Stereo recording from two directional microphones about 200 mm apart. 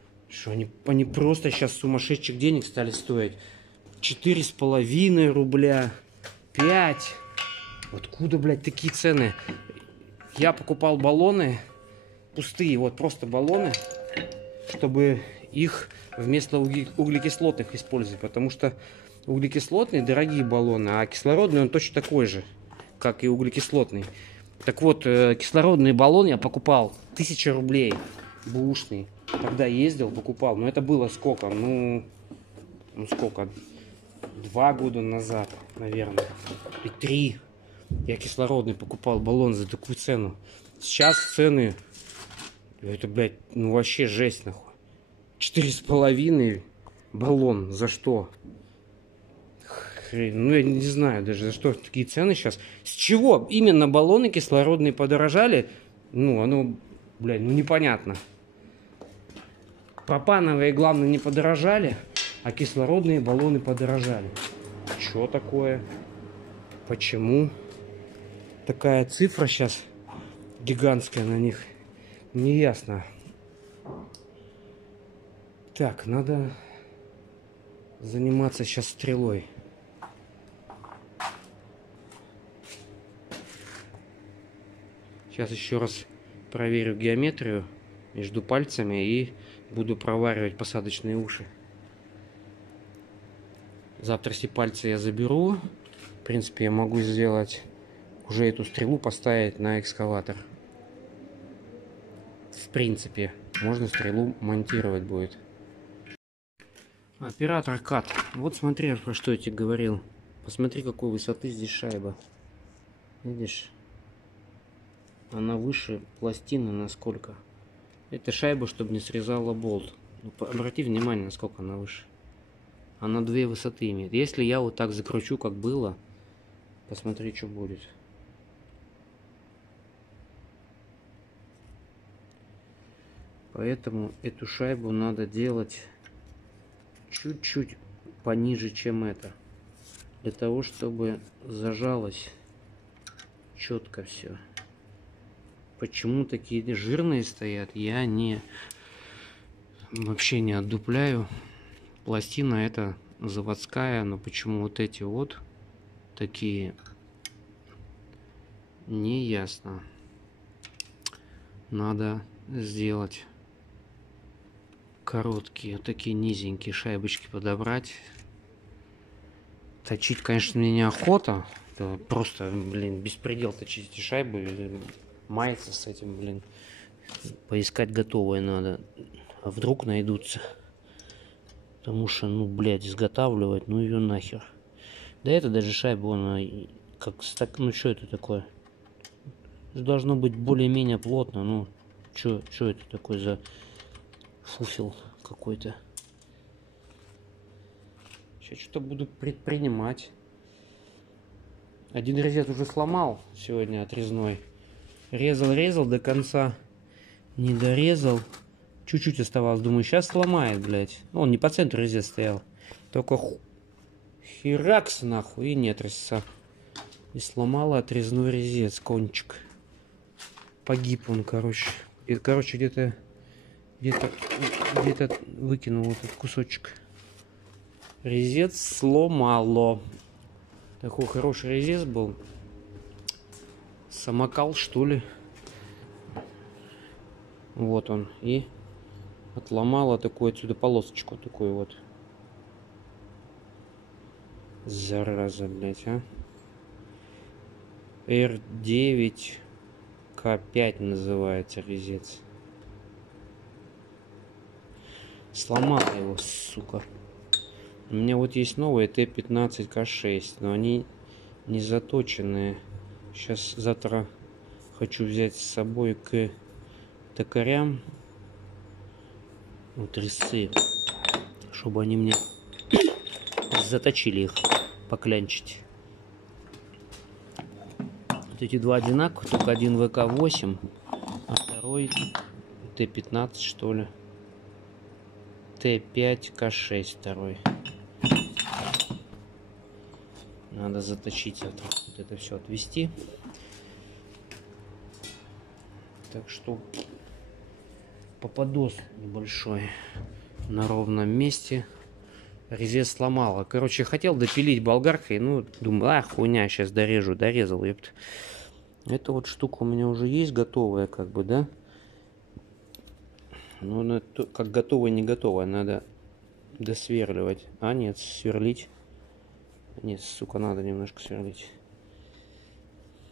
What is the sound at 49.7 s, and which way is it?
Speech, 45° right (ahead or behind).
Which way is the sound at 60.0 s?
55° right (ahead or behind).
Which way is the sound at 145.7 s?
10° right (ahead or behind).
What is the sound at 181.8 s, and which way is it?
Speech, 30° right (ahead or behind).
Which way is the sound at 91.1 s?
15° right (ahead or behind).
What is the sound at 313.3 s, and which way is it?
Speech, 35° right (ahead or behind).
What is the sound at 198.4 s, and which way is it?
Speech, 30° right (ahead or behind).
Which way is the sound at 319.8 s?
30° right (ahead or behind).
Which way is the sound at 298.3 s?
50° right (ahead or behind).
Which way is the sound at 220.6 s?
45° right (ahead or behind).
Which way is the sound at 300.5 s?
50° right (ahead or behind).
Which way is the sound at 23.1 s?
45° right (ahead or behind).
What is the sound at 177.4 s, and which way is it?
Speech, 45° right (ahead or behind).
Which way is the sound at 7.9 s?
55° right (ahead or behind).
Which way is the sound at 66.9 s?
45° right (ahead or behind).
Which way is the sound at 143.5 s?
10° right (ahead or behind).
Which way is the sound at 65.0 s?
50° right (ahead or behind).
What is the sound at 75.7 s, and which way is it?
Speech, 35° right (ahead or behind).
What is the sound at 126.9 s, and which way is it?
Speech, 10° right (ahead or behind).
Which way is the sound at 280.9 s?
5° left (ahead or behind).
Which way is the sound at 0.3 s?
45° right (ahead or behind).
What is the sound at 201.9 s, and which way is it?
Speech, 30° right (ahead or behind).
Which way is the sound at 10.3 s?
45° right (ahead or behind).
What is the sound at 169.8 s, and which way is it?
Speech, 15° left (ahead or behind).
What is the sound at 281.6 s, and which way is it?
Speech, 30° right (ahead or behind).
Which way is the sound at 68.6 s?
35° right (ahead or behind).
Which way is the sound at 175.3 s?
20° right (ahead or behind).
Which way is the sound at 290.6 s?
35° right (ahead or behind).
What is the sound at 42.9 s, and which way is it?
Speech, 40° right (ahead or behind).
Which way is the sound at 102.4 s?
25° right (ahead or behind).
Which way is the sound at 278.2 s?
40° right (ahead or behind).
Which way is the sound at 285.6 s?
30° right (ahead or behind).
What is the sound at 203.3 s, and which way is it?
Speech, 30° right (ahead or behind).